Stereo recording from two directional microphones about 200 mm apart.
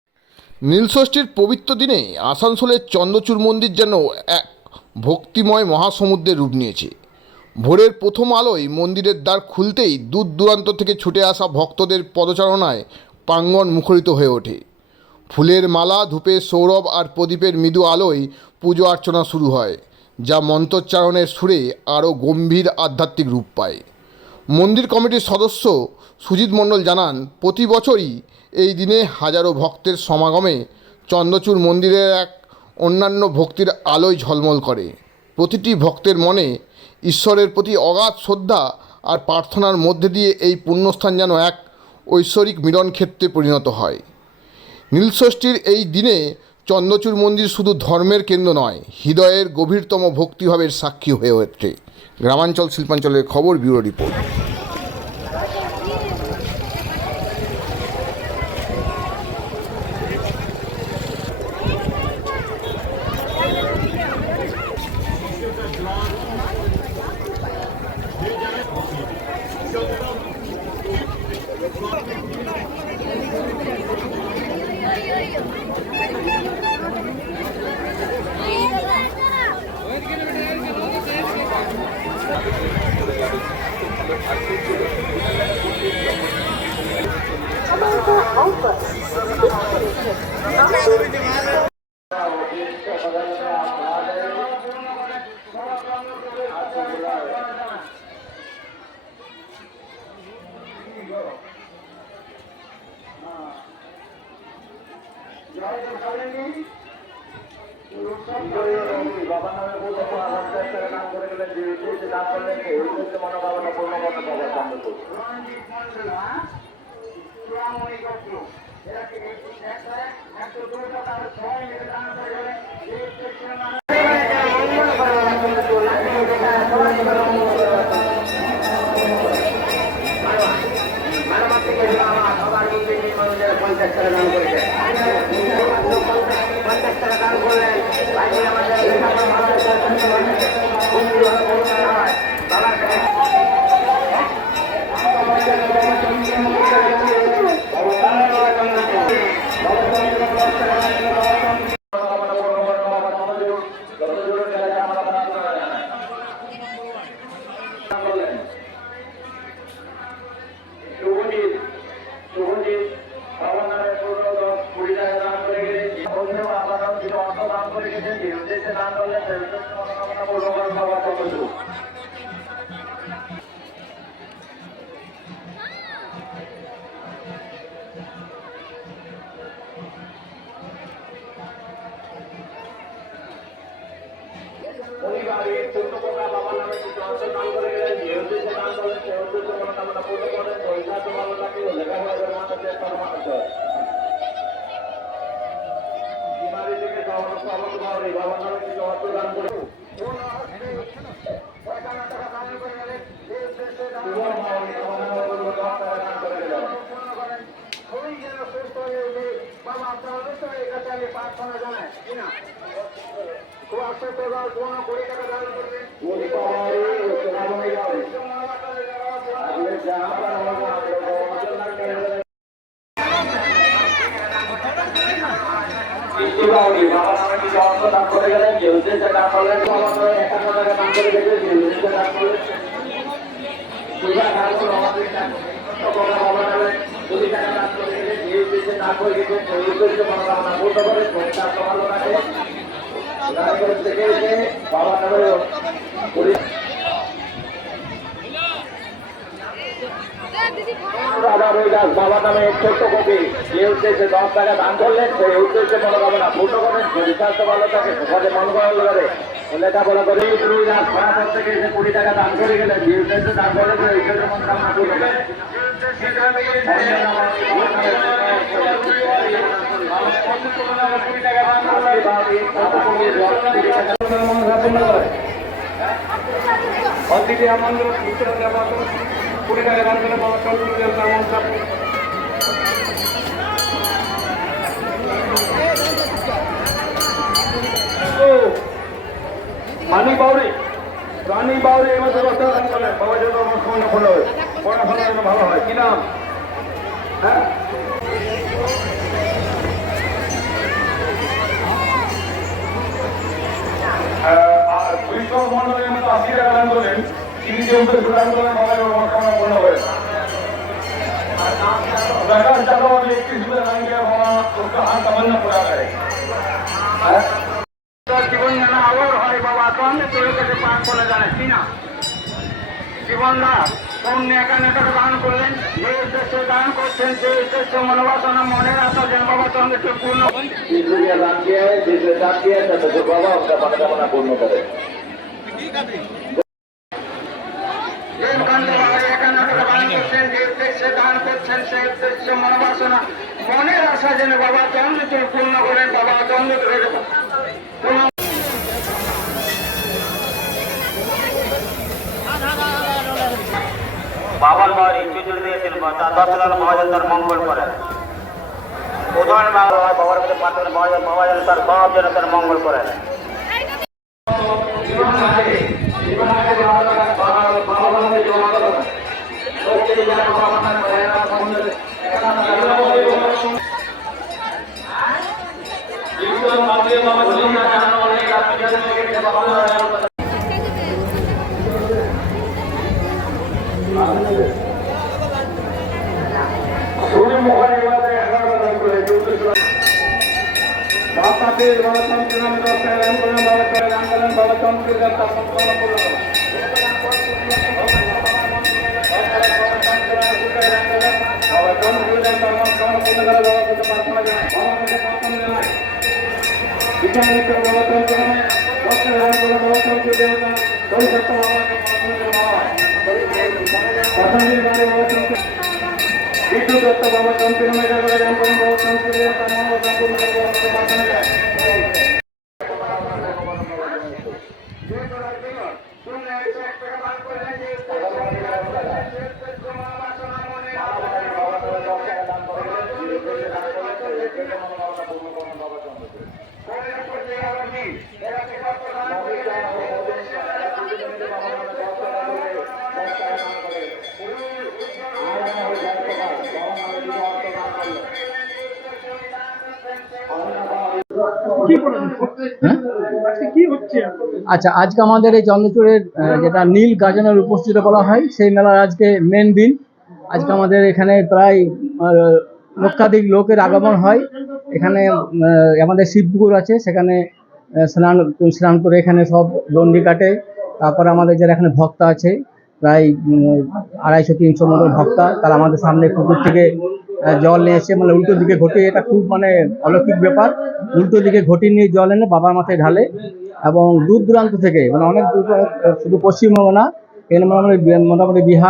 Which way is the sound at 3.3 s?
10° right (ahead or behind).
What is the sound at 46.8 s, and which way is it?
Speech, 15° right (ahead or behind).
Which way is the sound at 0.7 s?
25° right (ahead or behind).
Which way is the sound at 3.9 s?
25° right (ahead or behind).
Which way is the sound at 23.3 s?
20° right (ahead or behind).